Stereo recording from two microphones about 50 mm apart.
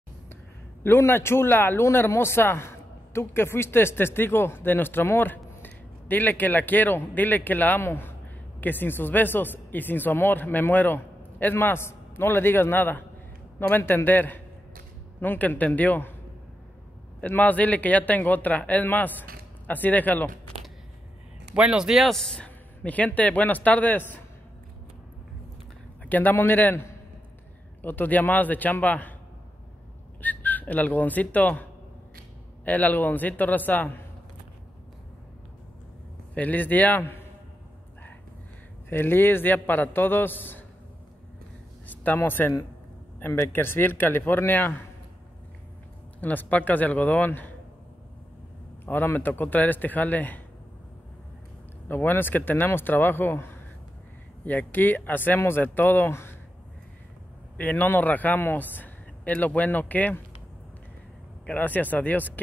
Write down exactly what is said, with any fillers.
Luna chula, luna hermosa, tú que fuiste testigo de nuestro amor, dile que la quiero, dile que la amo, que sin sus besos y sin su amor me muero. Es más, no le digas nada, no va a entender, nunca entendió. Es más, dile que ya tengo otra, es más, así déjalo. Buenos días, mi gente, buenas tardes. Aquí andamos, miren, otro día más de chamba. El algodoncito, el algodoncito, raza. Feliz día, feliz día para todos. Estamos en, en Bakersfield, California, en las pacas de algodón. Ahora me tocó traer este jale. Lo bueno es que tenemos trabajo y aquí hacemos de todo y no nos rajamos. Es lo bueno que, gracias a Dios, que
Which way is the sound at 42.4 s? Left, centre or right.
Left.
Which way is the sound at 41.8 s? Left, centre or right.
Left.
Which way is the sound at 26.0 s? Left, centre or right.
Left.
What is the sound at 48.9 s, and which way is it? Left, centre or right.
A man's voice, left.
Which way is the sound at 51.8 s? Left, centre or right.
Left.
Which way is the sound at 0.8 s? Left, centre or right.
Left.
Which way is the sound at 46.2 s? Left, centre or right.
Left.